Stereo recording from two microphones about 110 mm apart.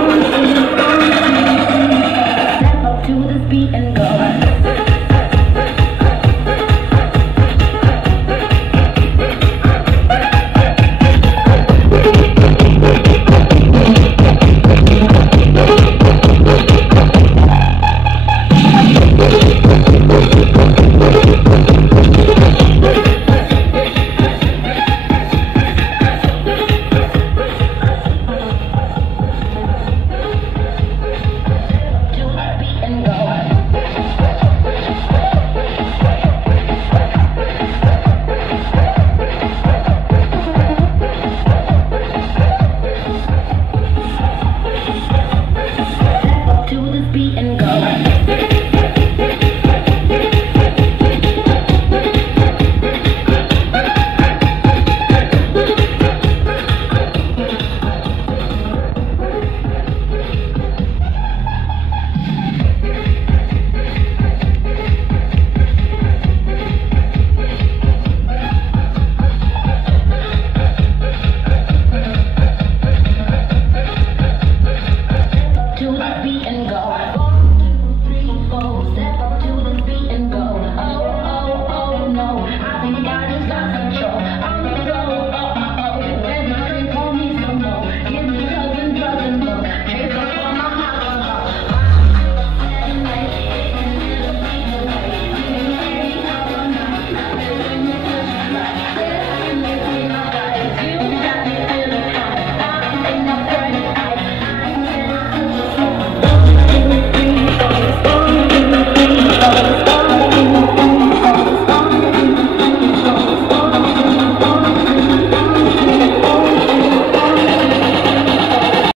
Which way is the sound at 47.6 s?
20° right (ahead or behind).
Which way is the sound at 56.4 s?
5° right (ahead or behind).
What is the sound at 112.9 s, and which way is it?
Music, 25° right (ahead or behind).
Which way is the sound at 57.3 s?
55° left (ahead or behind).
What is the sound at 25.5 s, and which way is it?
Music, 15° right (ahead or behind).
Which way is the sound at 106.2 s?
20° right (ahead or behind).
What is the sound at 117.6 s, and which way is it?
Music, 35° right (ahead or behind).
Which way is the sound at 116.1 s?
20° right (ahead or behind).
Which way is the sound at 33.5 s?
5° right (ahead or behind).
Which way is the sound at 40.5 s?
10° right (ahead or behind).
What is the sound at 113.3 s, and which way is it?
Music, 5° right (ahead or behind).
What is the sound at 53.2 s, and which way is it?
Music, 10° right (ahead or behind).